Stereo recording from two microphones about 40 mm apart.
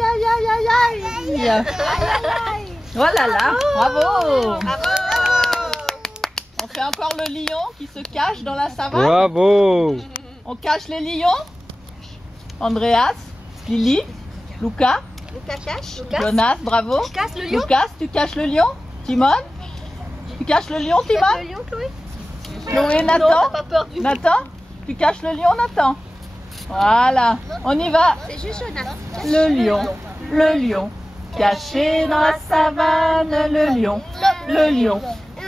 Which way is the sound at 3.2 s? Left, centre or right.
Centre.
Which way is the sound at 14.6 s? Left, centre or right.
Centre.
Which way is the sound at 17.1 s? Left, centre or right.
Centre.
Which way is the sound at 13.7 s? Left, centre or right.
Centre.